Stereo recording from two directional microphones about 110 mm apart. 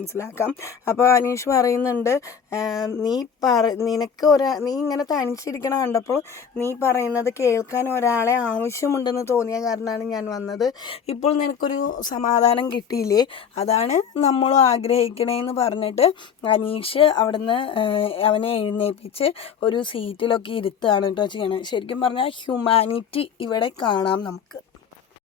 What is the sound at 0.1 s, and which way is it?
Speech, 25° left (ahead or behind).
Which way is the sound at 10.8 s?
70° left (ahead or behind).